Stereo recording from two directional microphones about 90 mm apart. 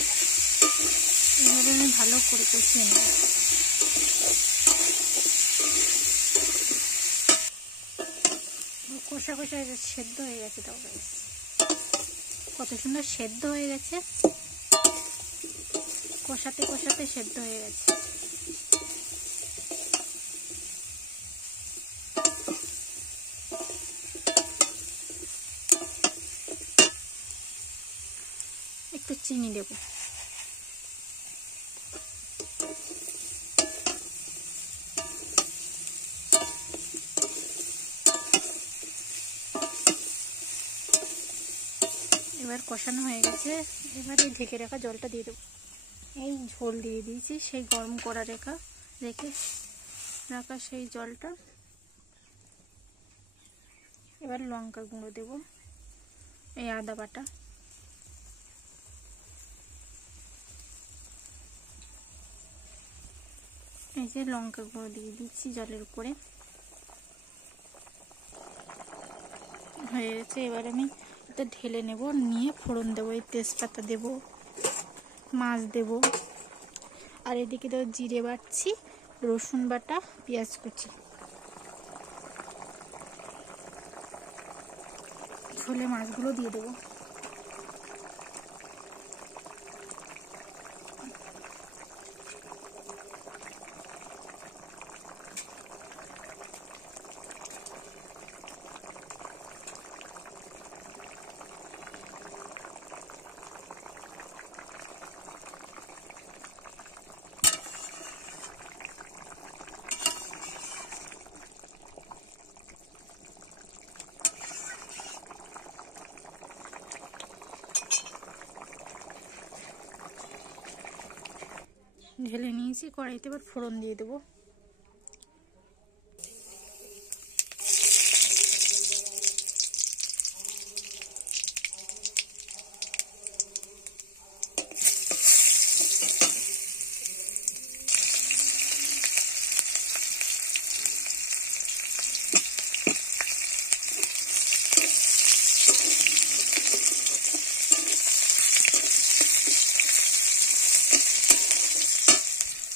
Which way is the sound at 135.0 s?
30° left (ahead or behind).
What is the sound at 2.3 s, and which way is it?
Speech, 35° left (ahead or behind).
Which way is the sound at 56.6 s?
Centre (ahead or behind).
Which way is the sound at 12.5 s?
Centre (ahead or behind).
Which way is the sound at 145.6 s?
45° left (ahead or behind).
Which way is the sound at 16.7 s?
10° left (ahead or behind).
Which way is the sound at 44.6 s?
10° left (ahead or behind).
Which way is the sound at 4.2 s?
45° left (ahead or behind).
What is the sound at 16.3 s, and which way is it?
Speech, 10° left (ahead or behind).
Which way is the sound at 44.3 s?
25° left (ahead or behind).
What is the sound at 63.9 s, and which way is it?
Speech, 20° left (ahead or behind).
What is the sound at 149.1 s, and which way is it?
Sizzle, 30° left (ahead or behind).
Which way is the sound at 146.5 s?
35° left (ahead or behind).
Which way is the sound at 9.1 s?
15° left (ahead or behind).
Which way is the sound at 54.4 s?
20° left (ahead or behind).